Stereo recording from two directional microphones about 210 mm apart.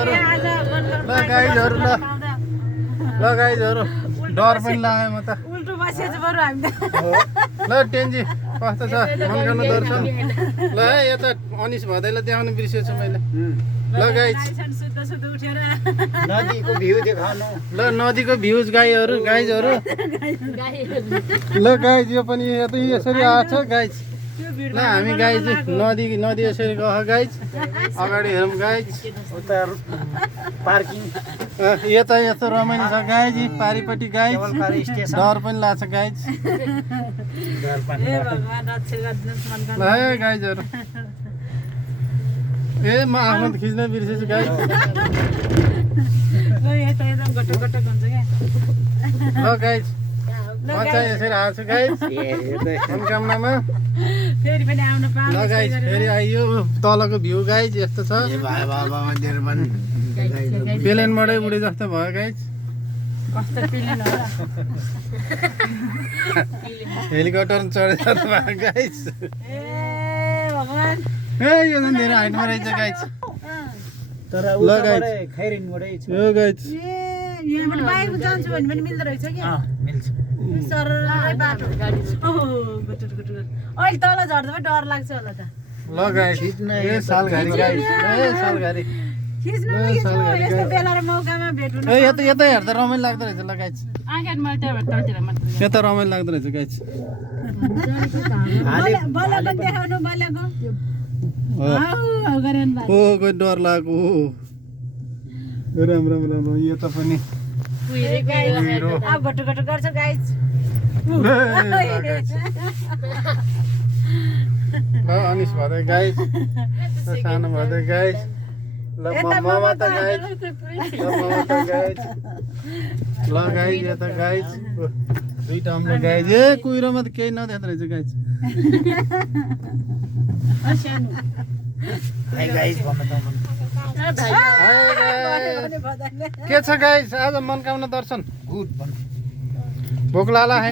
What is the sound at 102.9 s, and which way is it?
Speech, 45° right (ahead or behind).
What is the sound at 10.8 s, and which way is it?
Speech, 55° right (ahead or behind).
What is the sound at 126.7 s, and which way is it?
Speech, 25° right (ahead or behind).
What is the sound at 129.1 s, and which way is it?
Speech, 15° left (ahead or behind).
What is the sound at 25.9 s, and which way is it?
Speech, 25° right (ahead or behind).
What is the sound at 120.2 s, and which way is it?
Speech, 40° right (ahead or behind).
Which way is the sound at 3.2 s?
15° right (ahead or behind).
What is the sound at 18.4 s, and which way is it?
Speech, 10° left (ahead or behind).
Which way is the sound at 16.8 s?
50° left (ahead or behind).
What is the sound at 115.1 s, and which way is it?
Speech, 45° right (ahead or behind).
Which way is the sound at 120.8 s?
30° right (ahead or behind).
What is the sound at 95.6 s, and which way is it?
A man's voice, 45° right (ahead or behind).